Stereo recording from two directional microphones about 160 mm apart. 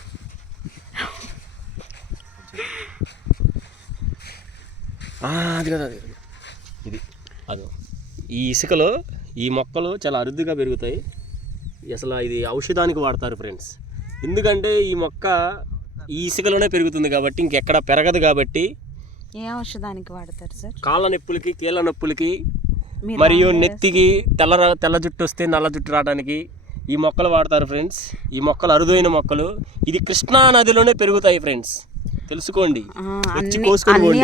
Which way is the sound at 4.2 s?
75° left (ahead or behind).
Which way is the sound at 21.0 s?
55° left (ahead or behind).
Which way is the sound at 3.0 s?
90° left.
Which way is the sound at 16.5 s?
65° right (ahead or behind).